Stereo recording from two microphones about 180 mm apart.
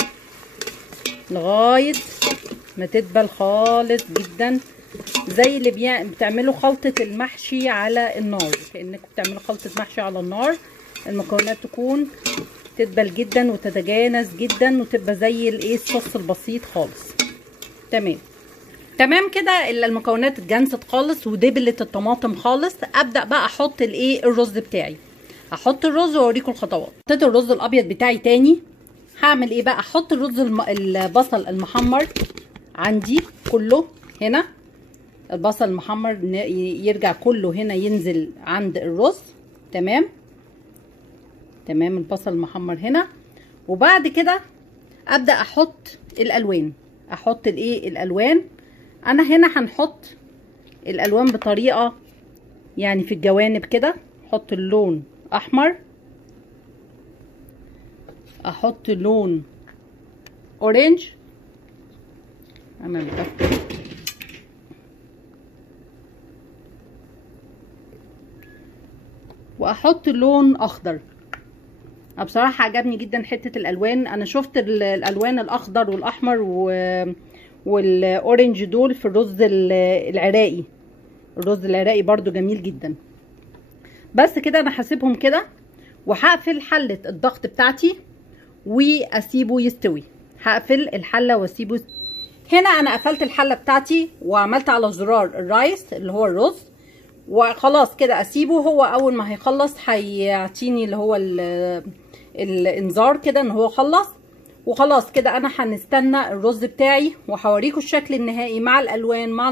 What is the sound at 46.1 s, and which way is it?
Speech, 30° left (ahead or behind).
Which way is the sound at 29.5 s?
30° left (ahead or behind).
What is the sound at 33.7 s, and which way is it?
Speech, 5° left (ahead or behind).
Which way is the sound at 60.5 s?
25° left (ahead or behind).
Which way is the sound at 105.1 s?
5° left (ahead or behind).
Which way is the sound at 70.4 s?
20° left (ahead or behind).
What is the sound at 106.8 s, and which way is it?
Speech, 5° left (ahead or behind).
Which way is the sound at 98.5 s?
25° left (ahead or behind).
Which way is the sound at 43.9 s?
15° left (ahead or behind).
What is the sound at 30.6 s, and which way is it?
A woman's voice, centre (ahead or behind).